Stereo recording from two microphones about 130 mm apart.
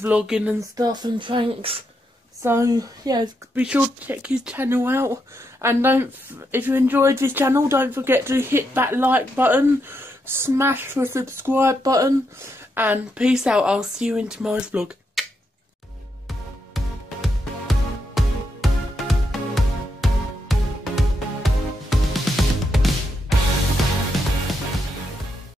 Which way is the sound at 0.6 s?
30° right (ahead or behind).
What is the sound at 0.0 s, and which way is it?
Speech, 10° right (ahead or behind).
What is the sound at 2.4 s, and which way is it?
Speech, 20° right (ahead or behind).